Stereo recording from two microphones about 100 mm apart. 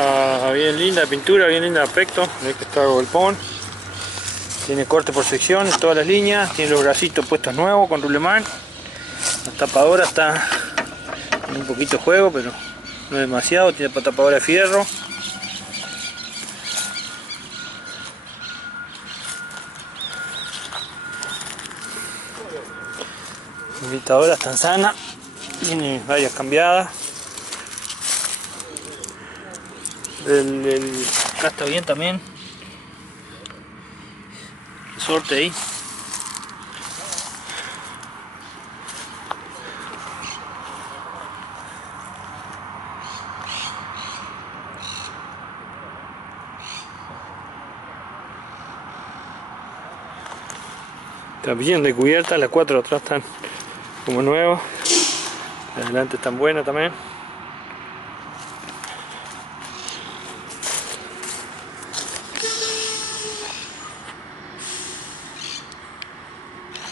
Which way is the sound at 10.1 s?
15° right (ahead or behind).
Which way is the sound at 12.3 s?
5° right (ahead or behind).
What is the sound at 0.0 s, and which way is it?
Speech, 5° left (ahead or behind).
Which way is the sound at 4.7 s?
15° right (ahead or behind).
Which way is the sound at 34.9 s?
Centre (ahead or behind).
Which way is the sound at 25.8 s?
25° right (ahead or behind).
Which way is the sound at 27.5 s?
5° left (ahead or behind).